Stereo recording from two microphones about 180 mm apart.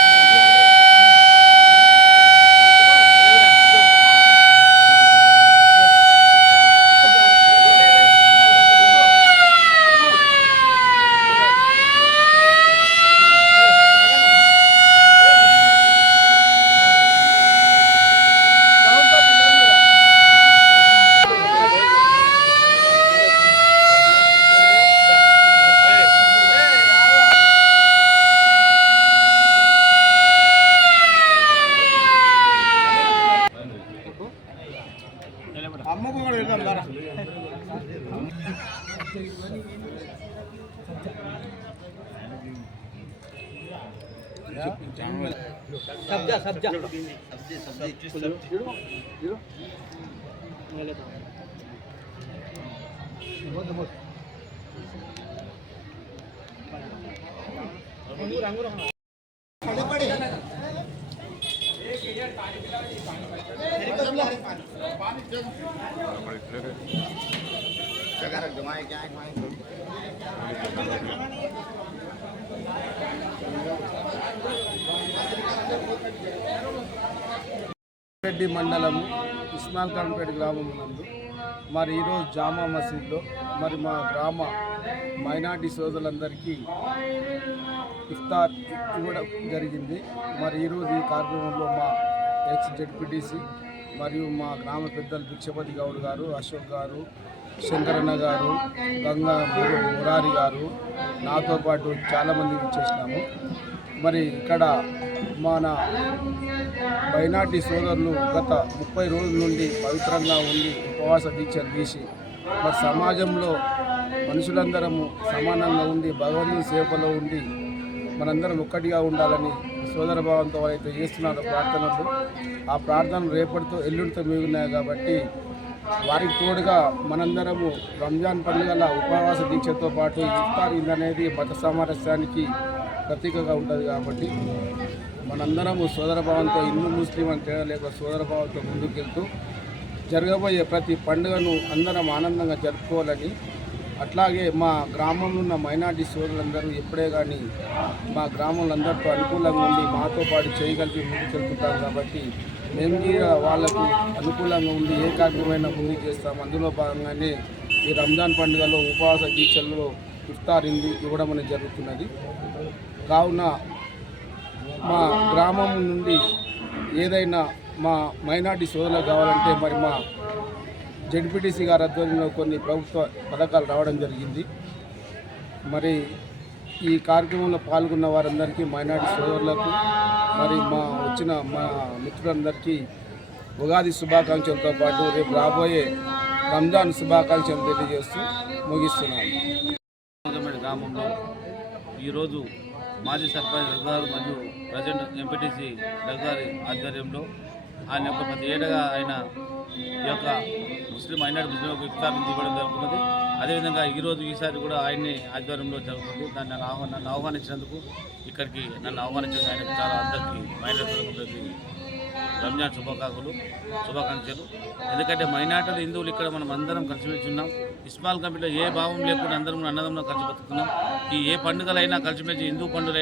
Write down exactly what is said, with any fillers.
सब्जा सब्जा सब्जी सब्जी zero zero ले लेता हूं बहुत बहुत अंगूर अंगूर खड़े पड़े एक यार पानी पिला दे पानी पानी पानी जगह रख जमाए क्या है రెడ్డి మండలం ఇస్మాల్ ఖాన్పేట గ్రామం నందు మరి ఈరోజు జామా మసీద్లో మరి మా గ్రామ మైనార్టీ సోదరులందరికీ ఇఫ్తార్ ఇవ్వడం జరిగింది. మరి ఈరోజు ఈ కార్యక్రమంలో మా ఎక్స్ జెడ్పీటీసీ మరియు మా గ్రామ పెద్దలు భిక్షపతి గౌడ్ గారు, అశోక్ గారు, శంకరన్న గారు, గంగా మురారి గారు, నాతో పాటు చాలామంది చేసినాము. మరి ఇక్కడ మన మైనార్టీ సోదరులు గత ముప్పై రోజుల నుండి పవిత్రంగా ఉండి ఉపవాస దీక్షలు తీసి మరి సమాజంలో మనుషులందరము సమానంగా ఉండి భగవంతుని సేవలో ఉండి మనందరం ఒక్కటిగా ఉండాలని సోదర భావంతో అయితే చేస్తున్నారో ప్రార్థనలు. ఆ ప్రార్థనలు రేపటితో ఎల్లుండితో మిగులున్నాయి కాబట్టి వారికి తోడుగా మనందరము రంజాన్ పండుగల ఉపవాస దీక్షతో పాటు ఇఫ్తార్ అనేది మత సామరస్యానికి ప్రతీకగా ఉంటుంది కాబట్టి మనందరము సోదరభావంతో హిందూ ముస్లిం అని తేడా లేక సోదరభావంతో ముందుకెళ్తూ జరగబోయే ప్రతి పండుగను అందరం ఆనందంగా జరుపుకోవాలని, అట్లాగే మా గ్రామంలో ఉన్న మైనార్టీ సోదరులందరూ ఎప్పుడే కానీ మా గ్రామంలో అందరితో అనుకూలంగా ఉండి మాతో పాటు చేయగలిపి ముందుకెళ్తుంటాం కాబట్టి మేము వాళ్ళకు అనుకూలంగా ఉండి ఏ కార్యక్రమమైనా ముందుకు చేస్తాం. అందులో భాగంగానే ఈ రంజాన్ పండుగలో ఉపవాస దీక్షల్లో ఇఫ్తార్ ఇవ్వడం అనేది జరుగుతున్నది. కావున మా గ్రామం నుండి ఏదైనా మా మైనార్టీ సోదరులకు కావాలంటే మరి మా జెడ్పీటీసీ గారి ఆధ్వర్యంలో కొన్ని ప్రభుత్వ పథకాలు రావడం జరిగింది. మరి ఈ కార్యక్రమంలో పాల్గొన్న వారందరికీ మైనార్టీ సోదరులకు మరి మా వచ్చిన మా మిత్రులందరికీ ఉగాది శుభాకాంక్షలతో పాటు రేపు రాబోయే రంజాన్ శుభాకాంక్షలు తెలియజేస్తూ ముగిస్తున్నాను. గ్రామంలో ఈరోజు మాజీ సర్పంచ్ రఘుగారు మరియు ప్రజెంట్ ఎంపీటీసీ రఘుగారి ఆధ్వర్యంలో ఆయన యొక్క ప్రతి ఏటగా ఆయన ఈ యొక్క ముస్లిం మైనార్టీ ముస్లిం యొక్క ఇఫ్తార్ని ఇవ్వడం జరుగుతున్నది. అదేవిధంగా ఈరోజు ఈసారి కూడా ఆయన్ని ఆధ్వర్యంలో జరుగుతుంది. దాన్ని నన్ను ఆహ్వాన నన్ను ఆహ్వానించినందుకు ఇక్కడికి నన్ను ఆహ్వానించిన ఆయనకు చాలా అందరికీ మైనార్టీ రంజాన్ శుభాకాంక్షలు శుభాకాంక్షలు ఎందుకంటే మైనార్టీలు హిందువులు ఇక్కడ మనం అందరం కలిసిమెలిసి ఉన్నాం. ఇస్మాల్ ఖాన్పేటలో ఏ భావం లేకుండా అందరం అన్నదమ్మున కలిసి బతుకున్నాం. ఈ ఏ పండుగలైనా కలిసిమెలిసి హిందూ పండుగ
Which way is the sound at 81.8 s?
Centre (ahead or behind).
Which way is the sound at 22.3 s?
20° left (ahead or behind).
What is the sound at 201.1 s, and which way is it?
A man's voice, centre (ahead or behind).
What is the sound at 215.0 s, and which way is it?
A man's voice, centre (ahead or behind).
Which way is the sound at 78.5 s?
Centre (ahead or behind).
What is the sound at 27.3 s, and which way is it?
Civil defense siren, 5° left (ahead or behind).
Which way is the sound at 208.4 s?
Centre (ahead or behind).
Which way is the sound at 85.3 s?
Centre (ahead or behind).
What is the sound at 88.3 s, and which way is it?
A man's voice, centre (ahead or behind).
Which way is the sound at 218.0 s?
Centre (ahead or behind).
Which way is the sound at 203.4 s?
Centre (ahead or behind).